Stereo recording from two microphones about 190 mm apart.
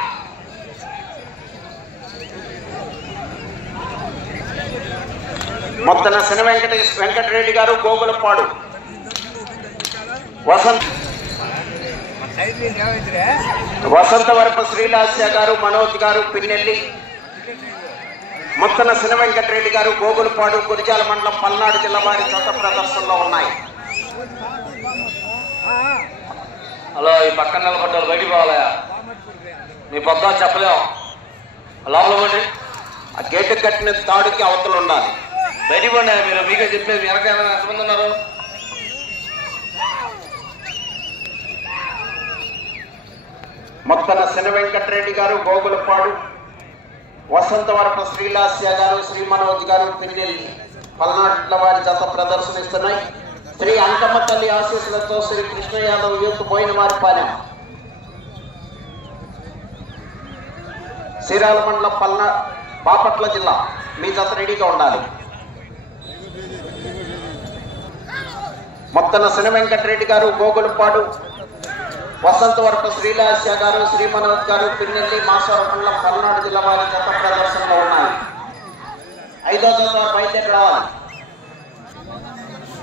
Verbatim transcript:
మొత్తన శని వెంకట వెంకటరెడ్డి గారు గోగులపాడు వసంత వసంతవరపు శ్రీలాస్య గారు మనోజ్ గారు పిన్నెల్లి మొత్తన శని వెంకటరెడ్డి గారు గోగులపాడు గురిజాల మండలం పల్నాడు జిల్లా వారి చోట ప్రదర్శనలో ఉన్నాయి. హలో, ఈ పక్కన నిలబడ్డారు బయటికి పోవాలయా? మీ పొద్దు చెప్పలేము. లోపల పోండి. ఆ గేటు కట్టిన తాడుకి అవతలు ఉండాలి. బయటికి పోండి. మీరు మీకే చెప్పేది. వెనక ఏమైనా ఎంతమంది ఉన్నారు? మొత్తన శని వెంకటరెడ్డి గారు గోగులపాడు, వసంతవరపు శ్రీలాస్య గారు శ్రీ మనోజ్ గారు పిన్నెల్లి పల్నాడుల వారి జత ప్రదర్శనిస్తున్నాయి. శ్రీ అంకమ్మ తల్లి ఆశీస్సులతో శ్రీ కృష్ణ యాదవ్ యూత్ పోయిన వారిపాలెం శ్రీరాల మండలం పల్నా బాపట్ల జిల్లా మీ జత రెడీగా ఉండాలి. మొత్తన శని వెంకటరెడ్డి గారు గోగులపాడు, వసంతవరపు శ్రీలాస్య గారు శ్రీ మనోజ్ గారు పిన్నెల్లి మాసవరం మండలం పల్నాడు జిల్లా వారి జత ప్రదర్శనలో ఉన్నాయి. ఐదో జత బయలుదేరి రావాలి.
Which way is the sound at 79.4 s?
40° right (ahead or behind).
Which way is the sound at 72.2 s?
20° right (ahead or behind).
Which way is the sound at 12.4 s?
35° left (ahead or behind).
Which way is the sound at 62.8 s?
20° right (ahead or behind).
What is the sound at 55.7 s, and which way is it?
A man's voice, 25° right (ahead or behind).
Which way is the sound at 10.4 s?
5° right (ahead or behind).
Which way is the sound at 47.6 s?
35° right (ahead or behind).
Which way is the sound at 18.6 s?
10° right (ahead or behind).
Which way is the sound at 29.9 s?
20° right (ahead or behind).